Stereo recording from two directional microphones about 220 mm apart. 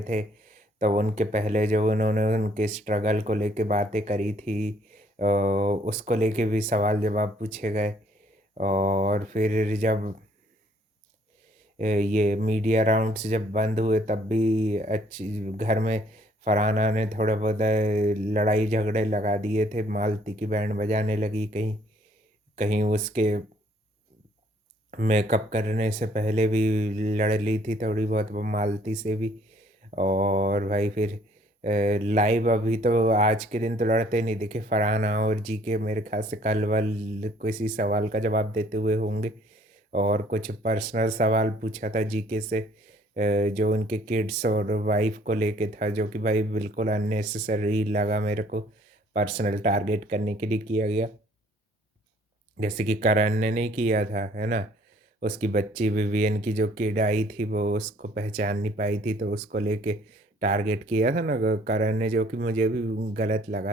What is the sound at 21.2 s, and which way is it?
Speech, 30° right (ahead or behind).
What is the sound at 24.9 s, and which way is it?
Speech, 35° right (ahead or behind).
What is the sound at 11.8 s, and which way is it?
Speech, 35° right (ahead or behind).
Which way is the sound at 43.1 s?
35° right (ahead or behind).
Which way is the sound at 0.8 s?
35° right (ahead or behind).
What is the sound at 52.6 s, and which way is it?
Speech, 35° right (ahead or behind).